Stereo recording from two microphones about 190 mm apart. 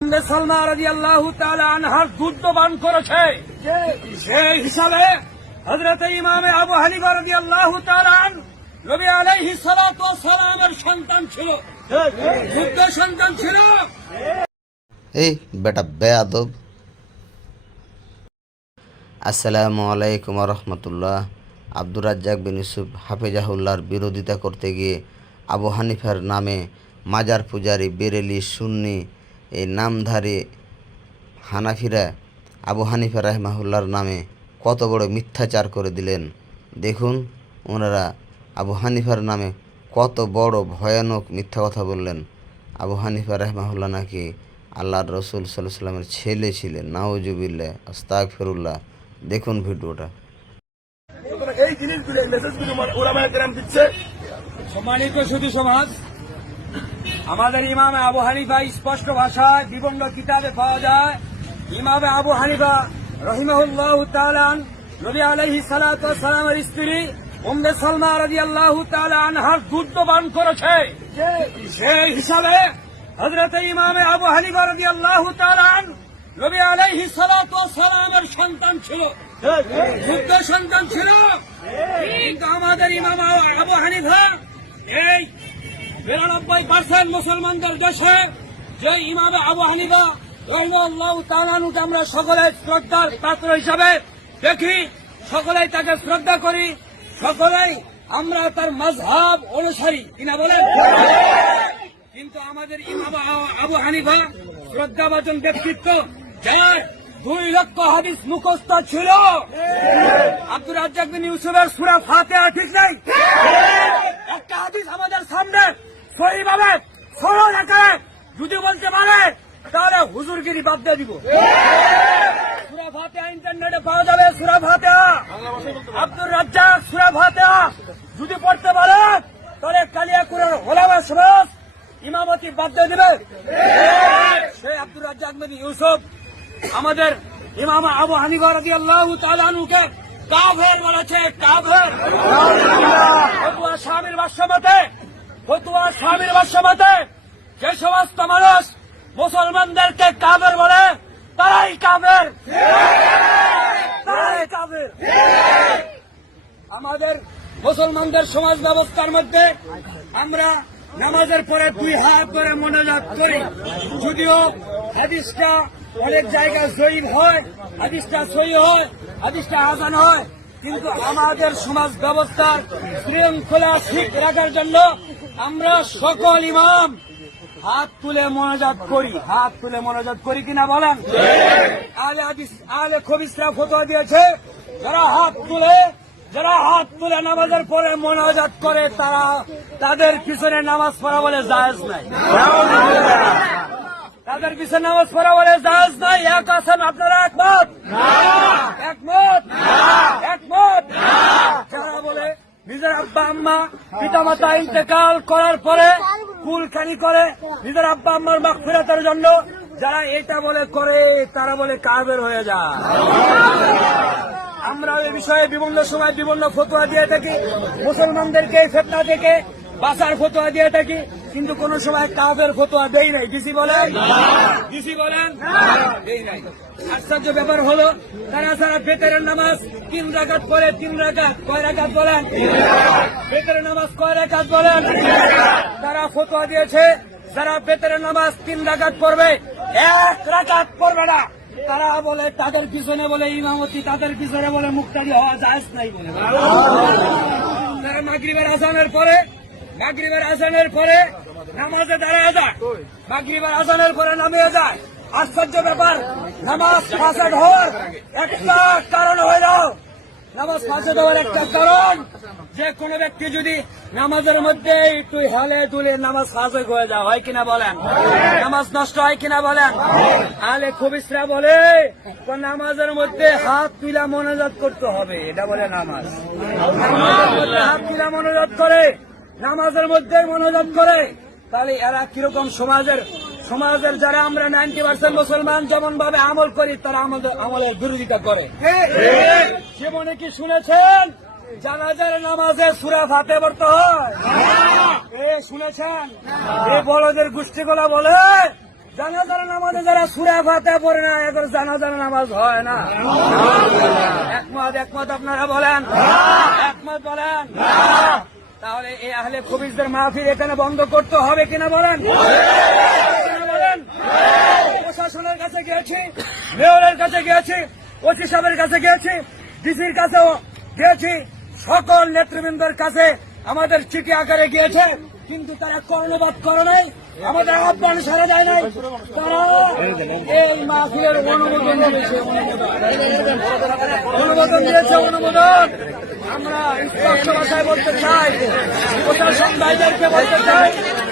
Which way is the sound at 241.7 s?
20° left (ahead or behind).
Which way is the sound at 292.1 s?
25° left (ahead or behind).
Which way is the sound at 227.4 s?
50° right (ahead or behind).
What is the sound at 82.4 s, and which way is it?
A man's voice, 65° left (ahead or behind).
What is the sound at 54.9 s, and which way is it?
A man's voice, 30° left (ahead or behind).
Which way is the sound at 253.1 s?
25° left (ahead or behind).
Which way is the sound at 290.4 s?
30° left (ahead or behind).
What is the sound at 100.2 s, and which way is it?
A man's voice, 50° right (ahead or behind).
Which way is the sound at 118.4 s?
10° left (ahead or behind).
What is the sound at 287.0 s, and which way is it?
A man's voice, 25° left (ahead or behind).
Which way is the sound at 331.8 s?
50° left (ahead or behind).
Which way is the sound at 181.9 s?
15° left (ahead or behind).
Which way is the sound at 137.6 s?
15° right (ahead or behind).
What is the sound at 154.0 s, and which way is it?
A man's voice, 15° left (ahead or behind).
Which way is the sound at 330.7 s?
25° left (ahead or behind).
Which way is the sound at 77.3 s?
30° left (ahead or behind).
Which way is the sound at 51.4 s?
15° left (ahead or behind).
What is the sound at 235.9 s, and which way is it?
A man's voice, 15° right (ahead or behind).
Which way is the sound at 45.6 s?
Centre (ahead or behind).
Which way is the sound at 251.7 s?
40° left (ahead or behind).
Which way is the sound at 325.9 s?
35° left (ahead or behind).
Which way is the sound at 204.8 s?
10° left (ahead or behind).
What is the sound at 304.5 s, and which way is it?
A man's voice, 10° left (ahead or behind).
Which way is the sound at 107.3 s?
35° right (ahead or behind).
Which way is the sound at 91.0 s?
25° left (ahead or behind).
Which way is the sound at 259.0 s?
10° left (ahead or behind).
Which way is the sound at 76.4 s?
15° left (ahead or behind).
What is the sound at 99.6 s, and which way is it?
Speech, 30° right (ahead or behind).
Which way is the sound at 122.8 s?
25° left (ahead or behind).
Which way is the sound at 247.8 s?
60° left (ahead or behind).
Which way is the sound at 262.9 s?
40° left (ahead or behind).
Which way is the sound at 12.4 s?
55° left (ahead or behind).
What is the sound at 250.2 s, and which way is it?
A man's voice, 65° left (ahead or behind).